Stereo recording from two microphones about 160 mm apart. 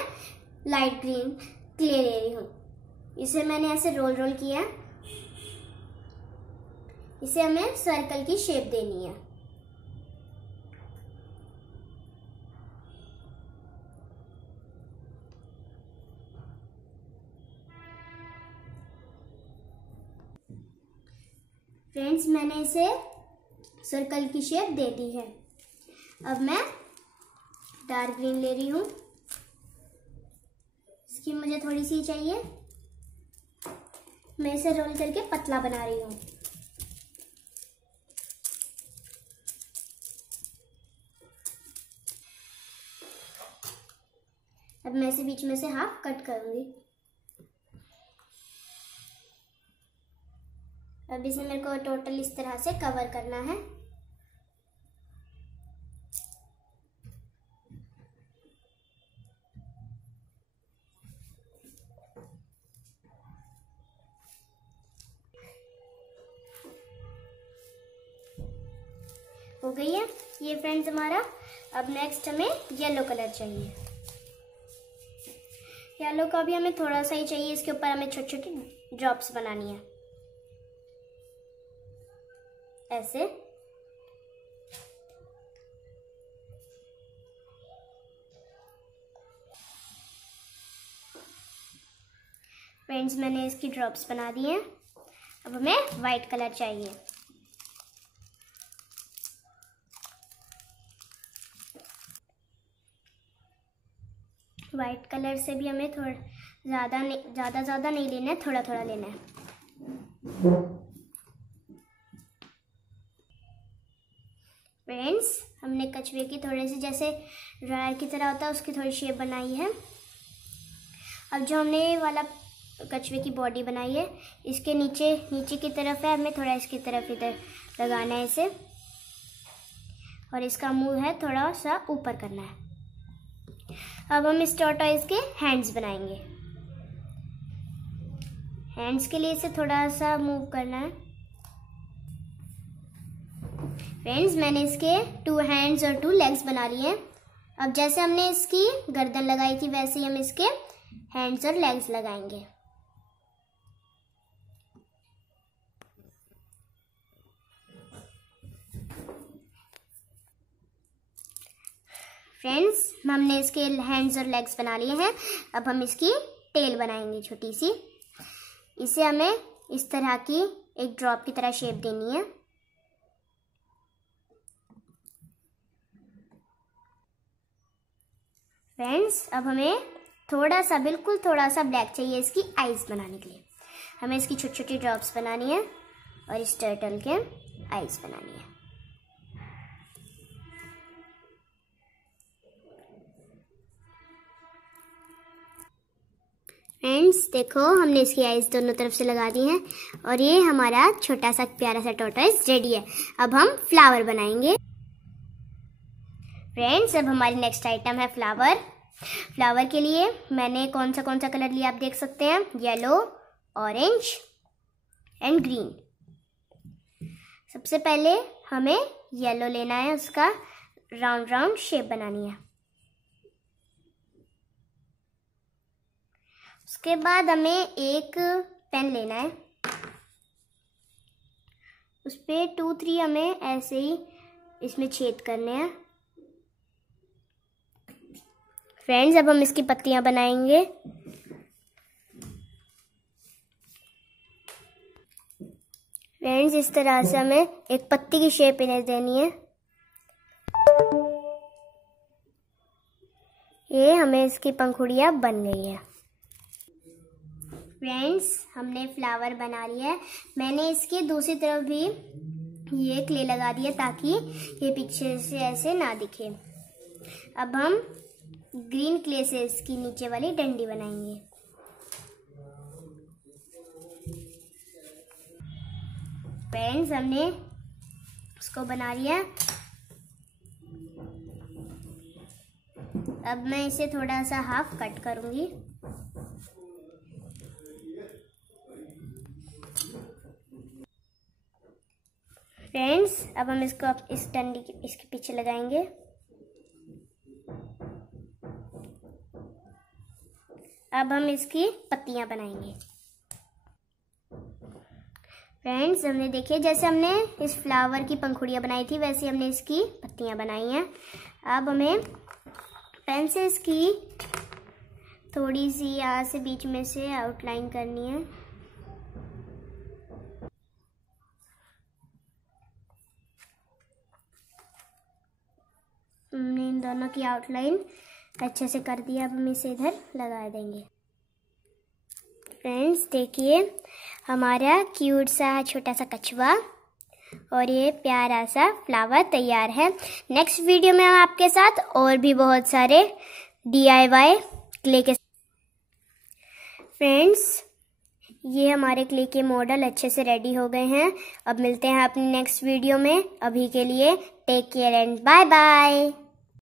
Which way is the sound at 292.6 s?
Centre (ahead or behind).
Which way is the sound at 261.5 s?
5° right (ahead or behind).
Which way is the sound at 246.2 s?
10° right (ahead or behind).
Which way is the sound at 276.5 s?
5° left (ahead or behind).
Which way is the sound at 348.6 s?
10° right (ahead or behind).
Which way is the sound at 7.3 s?
5° right (ahead or behind).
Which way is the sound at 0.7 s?
5° right (ahead or behind).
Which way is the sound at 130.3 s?
Centre (ahead or behind).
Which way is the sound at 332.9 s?
5° right (ahead or behind).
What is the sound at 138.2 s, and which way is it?
A woman's voice, centre (ahead or behind).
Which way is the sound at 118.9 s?
5° right (ahead or behind).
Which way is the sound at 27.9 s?
5° right (ahead or behind).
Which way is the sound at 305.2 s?
10° right (ahead or behind).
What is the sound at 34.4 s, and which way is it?
A woman's voice, 10° right (ahead or behind).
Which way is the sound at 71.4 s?
Centre (ahead or behind).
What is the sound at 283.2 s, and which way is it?
A child's voice, centre (ahead or behind).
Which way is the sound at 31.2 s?
5° right (ahead or behind).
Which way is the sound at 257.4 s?
Centre (ahead or behind).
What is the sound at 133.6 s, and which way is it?
A woman's voice, centre (ahead or behind).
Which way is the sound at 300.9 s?
Centre (ahead or behind).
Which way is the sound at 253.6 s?
15° right (ahead or behind).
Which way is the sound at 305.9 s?
10° right (ahead or behind).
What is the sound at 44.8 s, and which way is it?
A woman's voice, 5° right (ahead or behind).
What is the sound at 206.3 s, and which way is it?
A woman's voice, centre (ahead or behind).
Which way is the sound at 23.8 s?
Centre (ahead or behind).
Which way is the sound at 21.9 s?
5° right (ahead or behind).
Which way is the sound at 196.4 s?
5° right (ahead or behind).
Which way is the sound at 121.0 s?
Centre (ahead or behind).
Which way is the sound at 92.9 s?
Centre (ahead or behind).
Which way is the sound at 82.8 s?
10° right (ahead or behind).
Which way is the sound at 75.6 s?
Centre (ahead or behind).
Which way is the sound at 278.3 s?
Centre (ahead or behind).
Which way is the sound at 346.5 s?
5° right (ahead or behind).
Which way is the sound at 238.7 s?
Centre (ahead or behind).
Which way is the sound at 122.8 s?
Centre (ahead or behind).